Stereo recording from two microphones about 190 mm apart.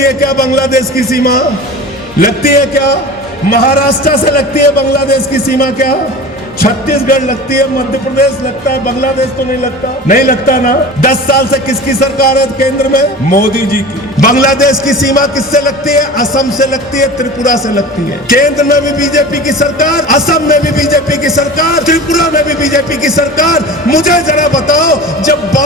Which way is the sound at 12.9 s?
50° left (ahead or behind).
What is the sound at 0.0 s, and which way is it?
A man's voice, 50° left (ahead or behind).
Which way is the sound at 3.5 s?
50° left (ahead or behind).